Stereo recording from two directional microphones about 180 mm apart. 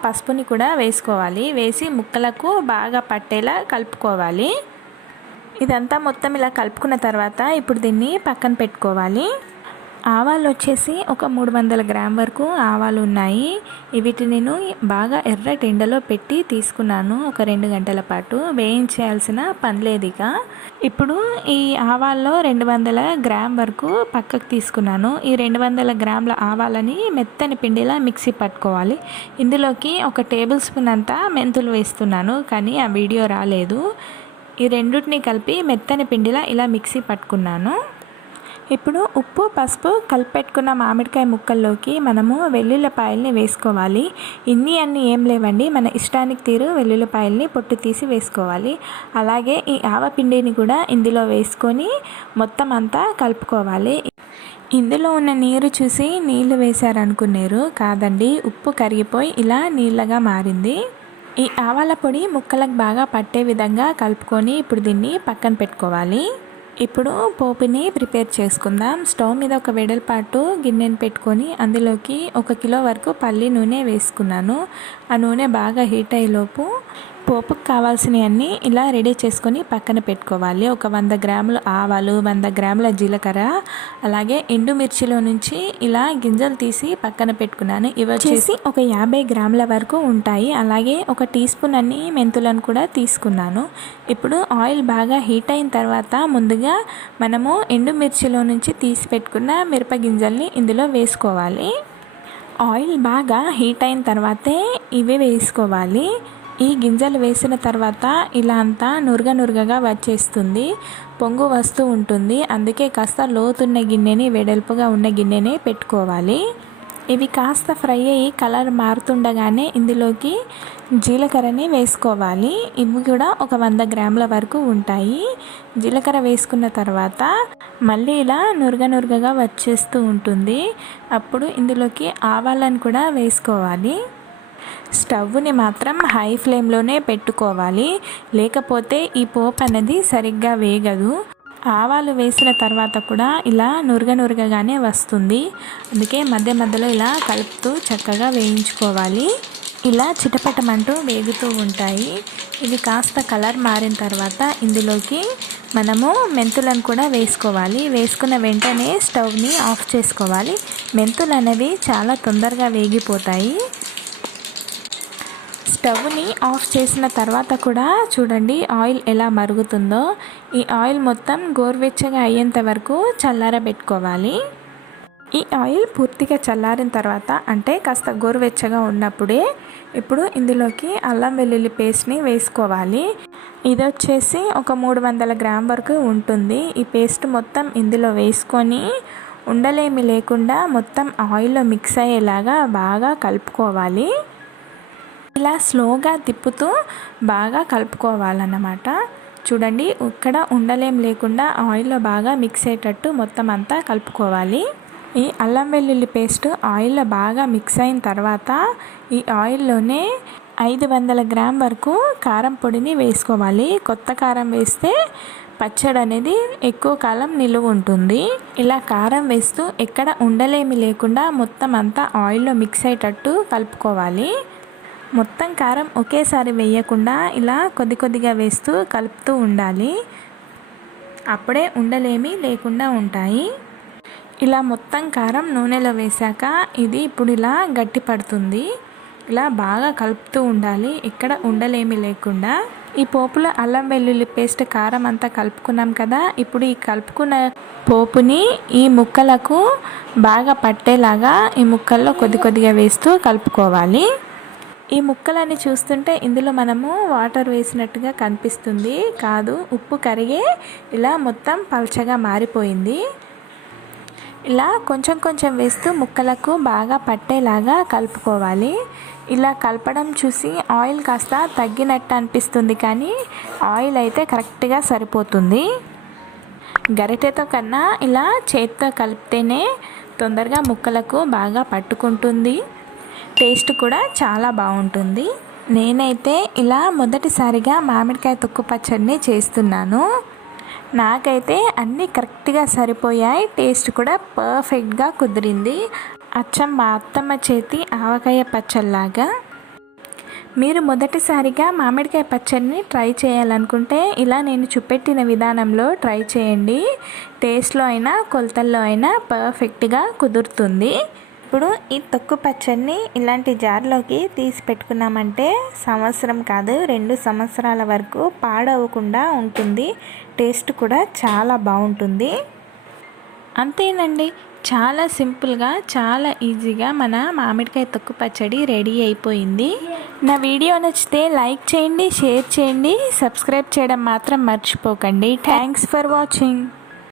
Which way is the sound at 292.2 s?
25° right (ahead or behind).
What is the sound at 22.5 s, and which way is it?
Speech, 25° right (ahead or behind).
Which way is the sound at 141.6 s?
40° right (ahead or behind).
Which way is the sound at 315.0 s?
25° right (ahead or behind).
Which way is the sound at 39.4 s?
25° right (ahead or behind).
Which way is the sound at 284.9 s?
20° right (ahead or behind).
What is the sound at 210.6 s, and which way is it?
A woman's voice, 35° right (ahead or behind).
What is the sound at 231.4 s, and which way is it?
A woman's voice, 20° right (ahead or behind).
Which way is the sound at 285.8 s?
30° right (ahead or behind).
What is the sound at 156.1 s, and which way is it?
A woman's voice, 30° right (ahead or behind).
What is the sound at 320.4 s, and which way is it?
Speech, 15° right (ahead or behind).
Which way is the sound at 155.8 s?
40° right (ahead or behind).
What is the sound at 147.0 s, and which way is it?
Speech, 35° right (ahead or behind).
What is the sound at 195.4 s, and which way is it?
Speech, 30° right (ahead or behind).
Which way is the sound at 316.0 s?
35° right (ahead or behind).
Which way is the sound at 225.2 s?
30° right (ahead or behind).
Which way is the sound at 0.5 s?
20° right (ahead or behind).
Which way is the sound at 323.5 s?
25° right (ahead or behind).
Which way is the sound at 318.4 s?
20° right (ahead or behind).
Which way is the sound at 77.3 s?
35° right (ahead or behind).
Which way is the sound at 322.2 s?
20° right (ahead or behind).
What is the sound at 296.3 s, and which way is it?
Speech, 35° right (ahead or behind).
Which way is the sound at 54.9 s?
35° right (ahead or behind).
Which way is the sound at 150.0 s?
35° right (ahead or behind).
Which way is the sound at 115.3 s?
30° right (ahead or behind).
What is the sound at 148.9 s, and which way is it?
A woman's voice, 20° right (ahead or behind).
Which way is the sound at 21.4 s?
25° right (ahead or behind).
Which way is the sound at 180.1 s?
20° right (ahead or behind).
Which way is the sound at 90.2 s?
30° right (ahead or behind).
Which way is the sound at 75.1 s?
25° right (ahead or behind).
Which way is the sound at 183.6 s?
30° right (ahead or behind).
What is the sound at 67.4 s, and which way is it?
A woman's voice, 30° right (ahead or behind).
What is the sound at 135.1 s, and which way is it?
A woman's voice, 35° right (ahead or behind).